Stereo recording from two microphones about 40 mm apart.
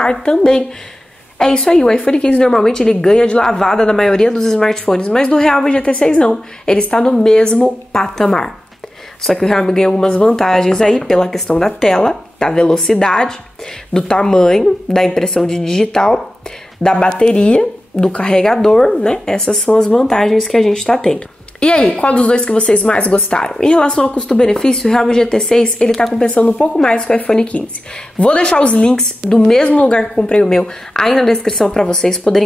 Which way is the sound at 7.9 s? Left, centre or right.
Centre.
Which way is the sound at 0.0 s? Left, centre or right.
Centre.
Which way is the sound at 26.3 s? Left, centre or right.
Left.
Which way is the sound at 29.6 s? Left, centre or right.
Left.